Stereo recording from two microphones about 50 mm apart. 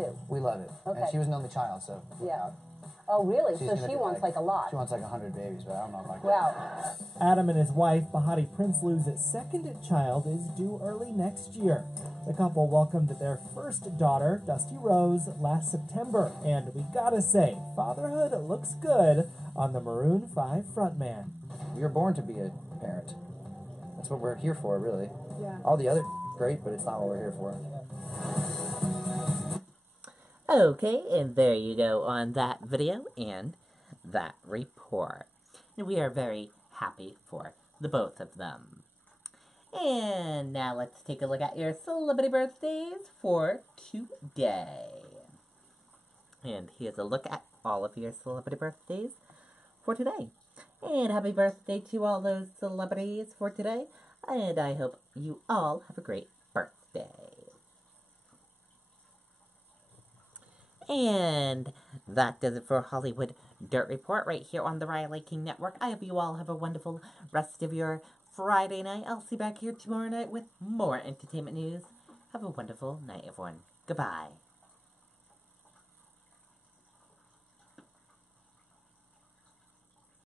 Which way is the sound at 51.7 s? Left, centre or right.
Centre.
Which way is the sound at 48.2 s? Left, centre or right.
Right.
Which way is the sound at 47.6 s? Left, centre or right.
Centre.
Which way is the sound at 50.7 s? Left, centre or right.
Right.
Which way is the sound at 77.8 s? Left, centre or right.
Centre.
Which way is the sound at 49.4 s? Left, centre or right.
Right.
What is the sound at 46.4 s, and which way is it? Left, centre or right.
A woman's voice, centre.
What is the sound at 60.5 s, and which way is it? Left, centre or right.
A woman's voice, centre.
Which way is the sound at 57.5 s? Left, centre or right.
Left.